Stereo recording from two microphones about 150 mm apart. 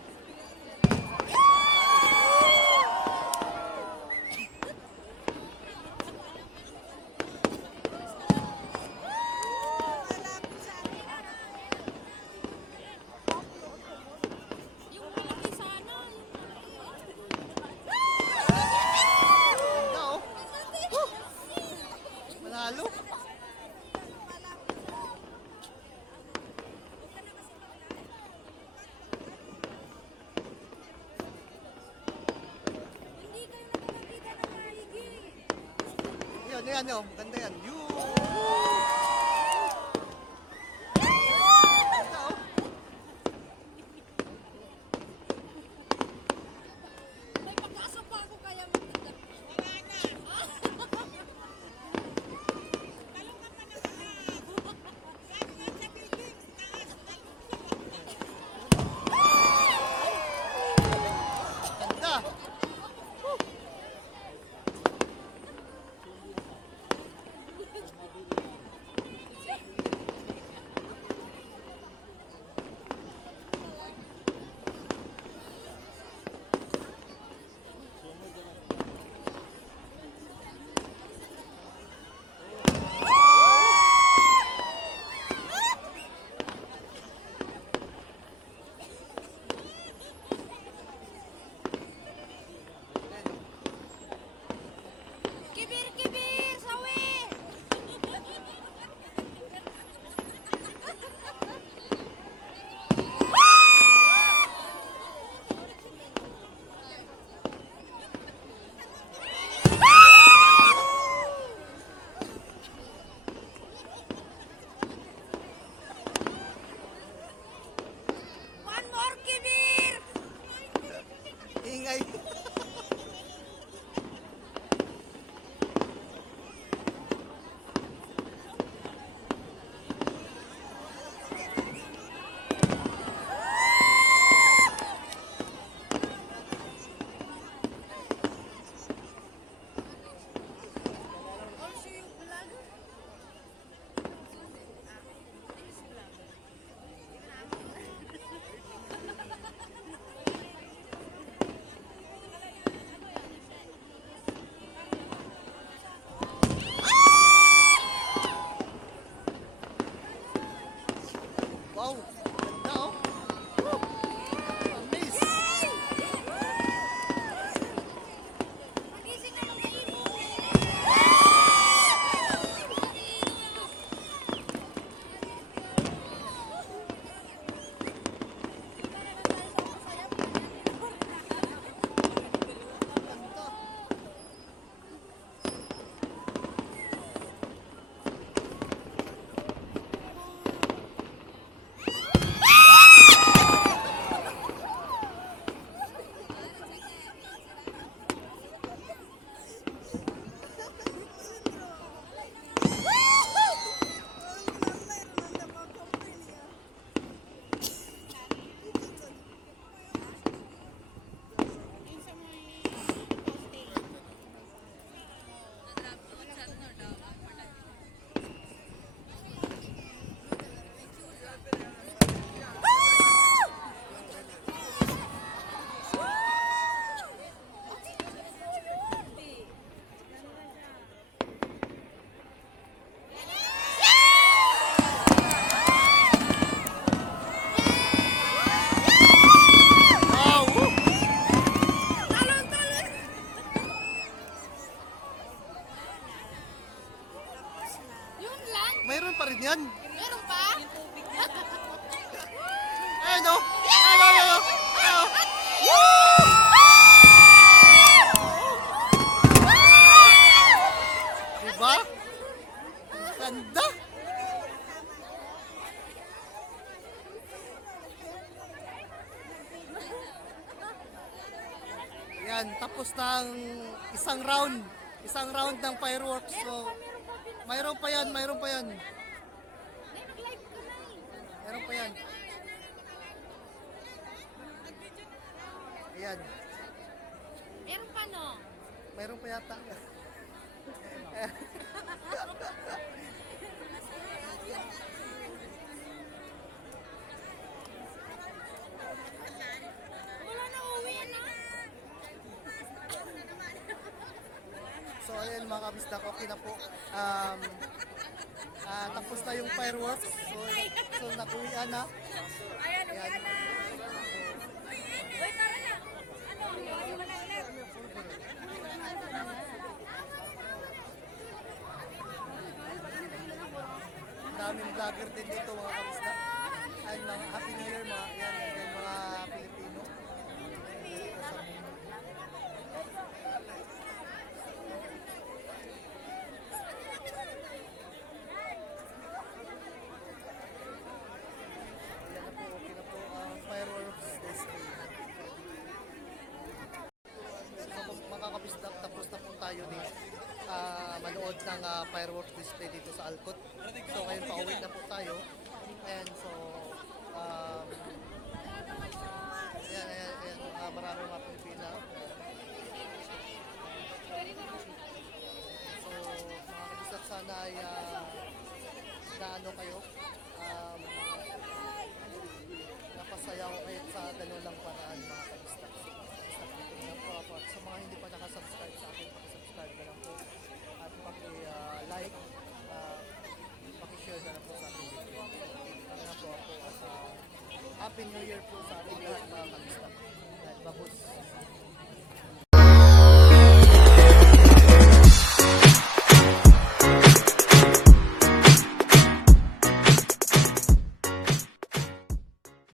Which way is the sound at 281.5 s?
90° right.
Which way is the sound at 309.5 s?
90° right.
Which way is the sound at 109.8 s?
5° right (ahead or behind).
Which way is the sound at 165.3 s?
20° right (ahead or behind).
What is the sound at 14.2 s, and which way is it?
Fireworks, 5° right (ahead or behind).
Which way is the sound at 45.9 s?
5° right (ahead or behind).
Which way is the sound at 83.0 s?
15° right (ahead or behind).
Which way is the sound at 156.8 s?
25° right (ahead or behind).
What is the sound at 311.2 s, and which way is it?
Speech, 5° right (ahead or behind).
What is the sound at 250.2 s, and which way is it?
Children playing, 65° left (ahead or behind).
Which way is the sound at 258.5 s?
25° left (ahead or behind).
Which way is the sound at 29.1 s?
5° right (ahead or behind).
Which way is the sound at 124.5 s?
5° right (ahead or behind).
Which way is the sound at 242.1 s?
10° right (ahead or behind).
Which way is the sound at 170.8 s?
50° right (ahead or behind).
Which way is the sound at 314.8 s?
90° right.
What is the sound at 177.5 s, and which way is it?
Fireworks, 5° right (ahead or behind).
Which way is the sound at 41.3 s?
35° right (ahead or behind).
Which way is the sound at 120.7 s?
5° right (ahead or behind).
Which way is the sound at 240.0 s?
Centre (ahead or behind).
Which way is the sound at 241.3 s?
Centre (ahead or behind).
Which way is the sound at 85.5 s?
25° right (ahead or behind).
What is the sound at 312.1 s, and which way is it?
Speech, 90° right.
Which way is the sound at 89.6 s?
50° right (ahead or behind).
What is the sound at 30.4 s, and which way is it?
Fireworks, 5° right (ahead or behind).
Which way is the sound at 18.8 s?
40° right (ahead or behind).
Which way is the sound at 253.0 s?
Centre (ahead or behind).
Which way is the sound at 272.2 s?
5° left (ahead or behind).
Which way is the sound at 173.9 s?
10° right (ahead or behind).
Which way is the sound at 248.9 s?
5° left (ahead or behind).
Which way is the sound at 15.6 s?
35° right (ahead or behind).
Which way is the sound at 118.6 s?
15° right (ahead or behind).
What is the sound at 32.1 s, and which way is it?
Fireworks, 5° right (ahead or behind).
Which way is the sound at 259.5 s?
35° right (ahead or behind).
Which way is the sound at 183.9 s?
Centre (ahead or behind).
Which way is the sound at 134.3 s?
15° right (ahead or behind).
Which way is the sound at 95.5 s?
25° right (ahead or behind).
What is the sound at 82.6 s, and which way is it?
Fireworks, 5° right (ahead or behind).